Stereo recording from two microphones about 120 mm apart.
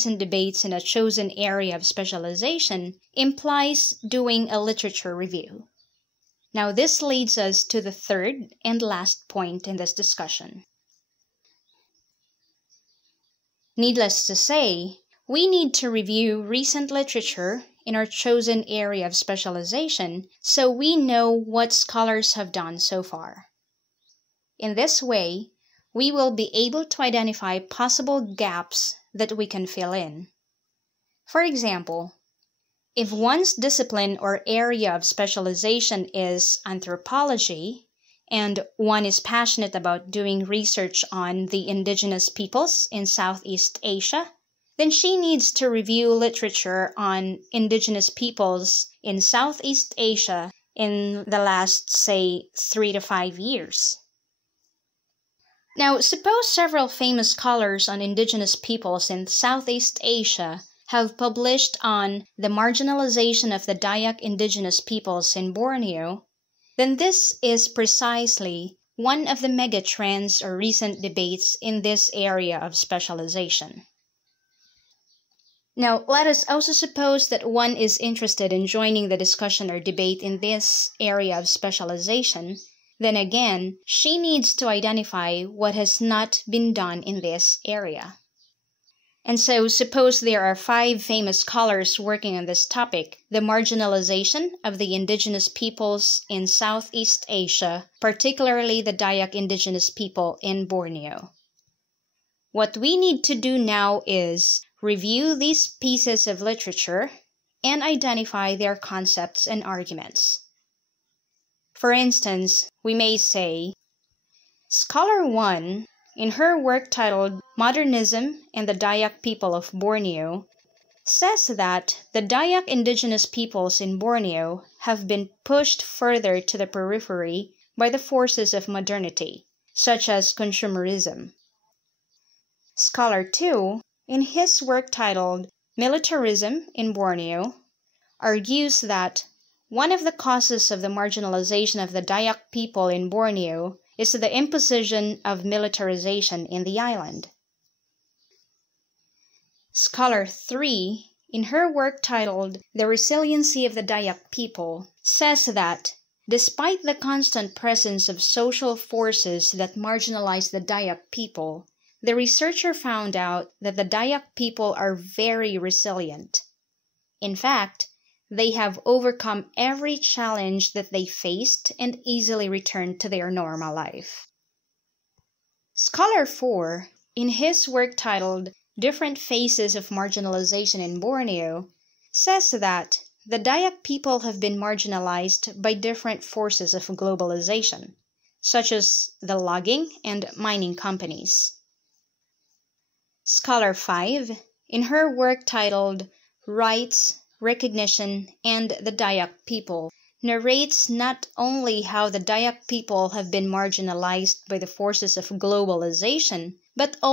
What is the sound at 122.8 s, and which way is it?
Speech, 55° right (ahead or behind).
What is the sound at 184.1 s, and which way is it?
Speech, 10° left (ahead or behind).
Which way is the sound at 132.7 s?
20° left (ahead or behind).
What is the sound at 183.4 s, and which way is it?
Speech, 10° left (ahead or behind).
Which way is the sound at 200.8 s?
10° left (ahead or behind).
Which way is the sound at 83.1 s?
15° left (ahead or behind).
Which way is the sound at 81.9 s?
35° right (ahead or behind).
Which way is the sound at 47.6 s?
55° right (ahead or behind).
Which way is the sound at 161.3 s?
10° left (ahead or behind).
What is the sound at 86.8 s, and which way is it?
Speech, 10° left (ahead or behind).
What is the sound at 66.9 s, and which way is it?
Speech, 45° right (ahead or behind).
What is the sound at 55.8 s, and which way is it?
A woman's voice, 5° left (ahead or behind).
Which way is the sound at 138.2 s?
5° left (ahead or behind).